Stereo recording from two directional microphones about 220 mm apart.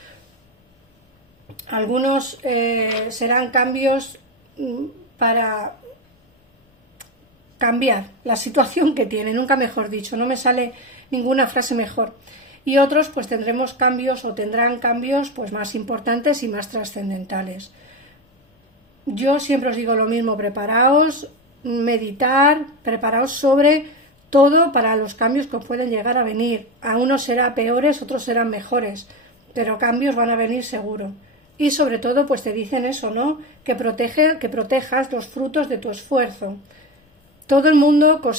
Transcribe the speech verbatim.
Algunos eh, serán cambios para cambiar la situación que tiene, nunca mejor dicho, no me sale ninguna frase mejor. Y otros pues tendremos cambios o tendrán cambios pues más importantes y más trascendentales. Yo siempre os digo lo mismo, preparaos, meditar, preparaos sobre todo para los cambios que os pueden llegar a venir. A unos serán peores, otros serán mejores, pero cambios van a venir seguro. Y sobre todo pues te dicen eso, ¿no? Que, protege, que protejas los frutos de tu esfuerzo. Todo el mundo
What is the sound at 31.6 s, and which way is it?
Speech, 40° right (ahead or behind).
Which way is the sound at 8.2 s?
35° right (ahead or behind).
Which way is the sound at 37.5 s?
40° right (ahead or behind).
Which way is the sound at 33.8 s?
40° right (ahead or behind).